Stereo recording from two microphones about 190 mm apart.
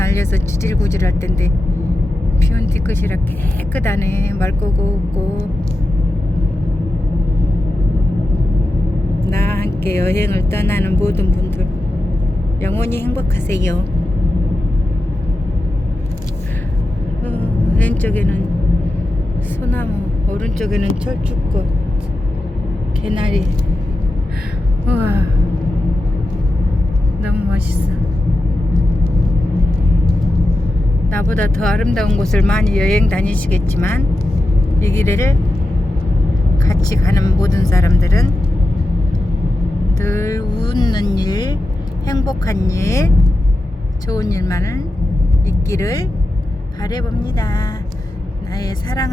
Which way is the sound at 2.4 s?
15° left (ahead or behind).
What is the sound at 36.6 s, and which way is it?
Speech, 20° left (ahead or behind).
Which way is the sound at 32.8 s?
5° left (ahead or behind).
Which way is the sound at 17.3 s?
10° left (ahead or behind).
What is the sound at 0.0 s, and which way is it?
Speech, 15° left (ahead or behind).